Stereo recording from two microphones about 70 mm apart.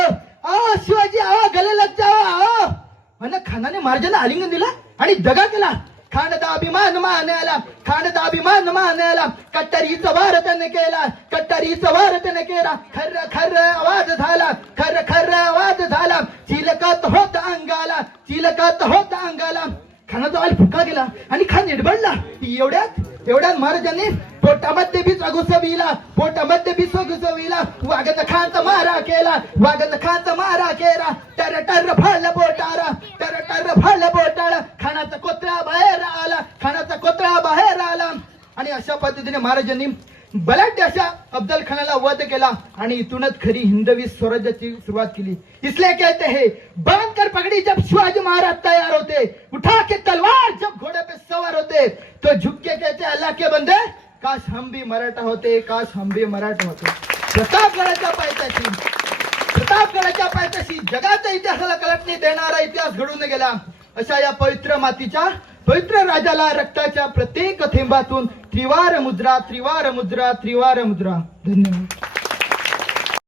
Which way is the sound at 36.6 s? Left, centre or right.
Right.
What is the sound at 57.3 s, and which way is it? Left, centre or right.
A man's voice, centre.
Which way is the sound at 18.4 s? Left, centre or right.
Right.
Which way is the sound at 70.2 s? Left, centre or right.
Centre.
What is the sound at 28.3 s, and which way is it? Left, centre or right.
A man's voice, right.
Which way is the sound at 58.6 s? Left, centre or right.
Centre.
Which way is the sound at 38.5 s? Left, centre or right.
Right.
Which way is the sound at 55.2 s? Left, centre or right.
Right.